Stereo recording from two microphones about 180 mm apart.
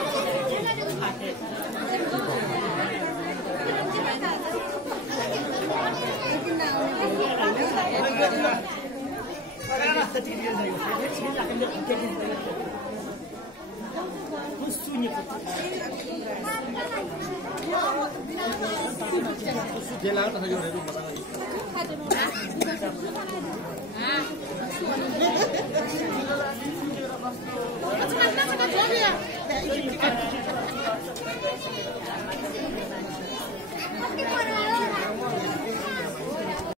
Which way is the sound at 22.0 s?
65° left (ahead or behind).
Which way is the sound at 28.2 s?
65° right (ahead or behind).